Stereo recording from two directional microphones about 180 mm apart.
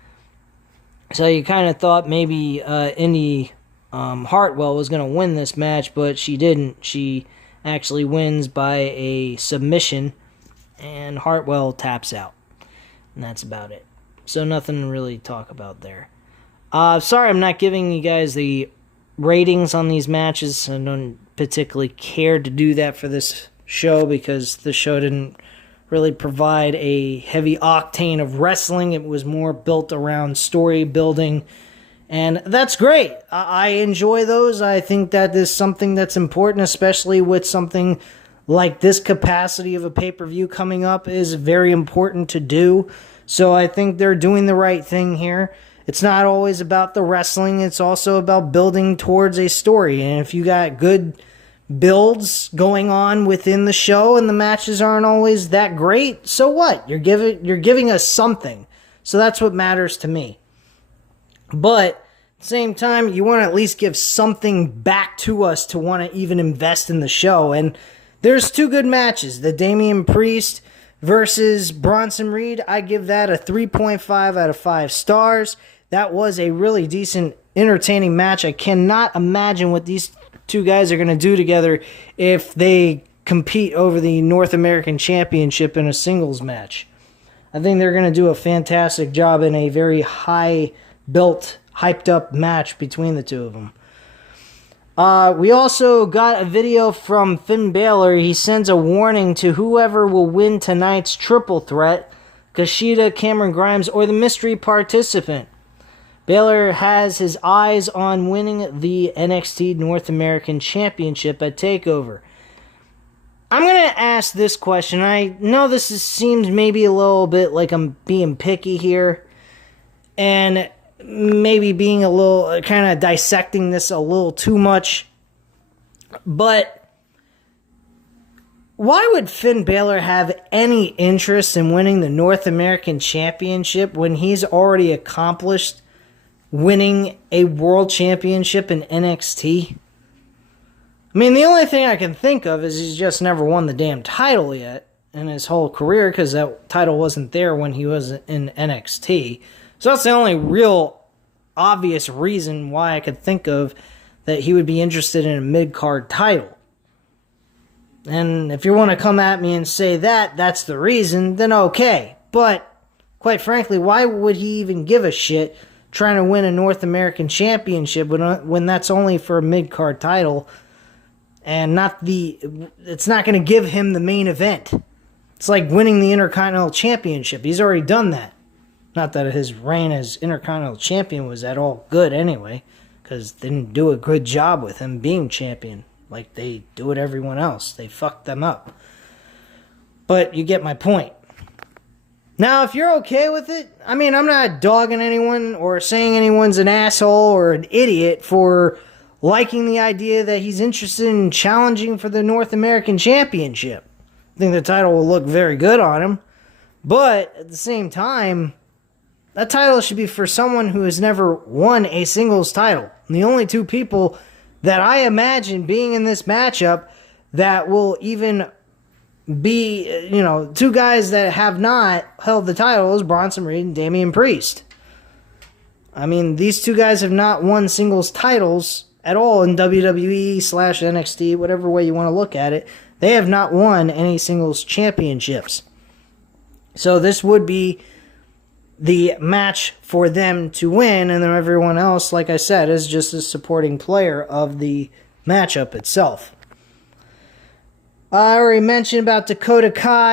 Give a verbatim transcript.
So you kind of thought maybe uh, Indy um, Hartwell was going to win this match, but she didn't. She actually wins by a submission, and Hartwell taps out. And that's about it. So nothing to really talk about there. Uh, sorry I'm not giving you guys the ratings on these matches. I don't particularly care to do that for this show because the show didn't really provide a heavy octane of wrestling. It was more built around story building, and that's great. I enjoy those. I think that is something that's important, especially with something like this capacity of a pay-per-view coming up is very important to do. So I think they're doing the right thing here. It's not always about the wrestling. It's also about building towards a story. And if you got good builds going on within the show and the matches aren't always that great, so what? You're giving you're giving us something. So that's what matters to me. But at the same time, you want to at least give something back to us to want to even invest in the show. And there's two good matches. The Damian Priest versus Bronson Reed, I give that a three point five out of five stars. That was a really decent, entertaining match. I cannot imagine what these two guys are going to do together if they compete over the North American Championship in a singles match. I think they're going to do a fantastic job in a very high-built, hyped-up match between the two of them. Uh, we also got a video from Finn Balor. He sends a warning to whoever will win tonight's triple threat, Kushida, Cameron Grimes, or the mystery participant. Balor has his eyes on winning the N X T North American Championship at TakeOver. I'm going to ask this question. I know this is, seems maybe a little bit like I'm being picky here, and maybe being a little, kind of dissecting this a little too much, but why would Finn Balor have any interest in winning the North American Championship when he's already accomplished winning a world championship in N X T? I mean, the only thing I can think of is he's just never won the damn title yet in his whole career, because that title wasn't there when he was in N X T. So that's the only real obvious reason why I could think of that he would be interested in a mid-card title. And if you want to come at me and say that, that's the reason, then okay. But, quite frankly, why would he even give a shit trying to win a North American Championship when, when that's only for a mid-card title and not the, it's not going to give him the main event. It's like winning the Intercontinental Championship. He's already done that. Not that his reign as Intercontinental Champion was at all good anyway, because they didn't do a good job with him being champion like they do with everyone else. They fucked them up. But you get my point. Now, if you're okay with it, I mean, I'm not dogging anyone or saying anyone's an asshole or an idiot for liking the idea that he's interested in challenging for the North American Championship. I think the title will look very good on him. But at the same time, that title should be for someone who has never won a singles title. And the only two people that I imagine being in this matchup that will even be, you know, two guys that have not held the title is Bronson Reed and Damian Priest. I mean, these two guys have not won singles titles at all in W W E slash N X T, whatever way you want to look at it. They have not won any singles championships. So this would be the match for them to win, and then everyone else, like I said, is just a supporting player of the matchup itself. I already mentioned about Dakota Kai.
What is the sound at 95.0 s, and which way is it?
Speech, 30° left (ahead or behind).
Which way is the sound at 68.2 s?
35° left (ahead or behind).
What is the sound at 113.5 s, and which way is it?
Speech, 35° left (ahead or behind).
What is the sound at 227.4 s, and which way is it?
Speech, 35° left (ahead or behind).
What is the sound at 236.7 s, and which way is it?
Speech, 30° left (ahead or behind).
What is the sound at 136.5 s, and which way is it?
Speech, 35° left (ahead or behind).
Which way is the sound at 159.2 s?
30° left (ahead or behind).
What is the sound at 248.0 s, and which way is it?
Speech, 30° left (ahead or behind).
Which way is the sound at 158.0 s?
30° left (ahead or behind).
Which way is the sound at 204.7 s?
35° left (ahead or behind).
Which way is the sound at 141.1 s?
35° left (ahead or behind).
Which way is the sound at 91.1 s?
35° left (ahead or behind).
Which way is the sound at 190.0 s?
35° left (ahead or behind).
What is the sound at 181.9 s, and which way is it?
A man's voice, 30° left (ahead or behind).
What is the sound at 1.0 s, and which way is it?
Speech, 35° left (ahead or behind).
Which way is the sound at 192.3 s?
40° left (ahead or behind).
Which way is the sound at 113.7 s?
35° left (ahead or behind).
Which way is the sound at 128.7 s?
30° left (ahead or behind).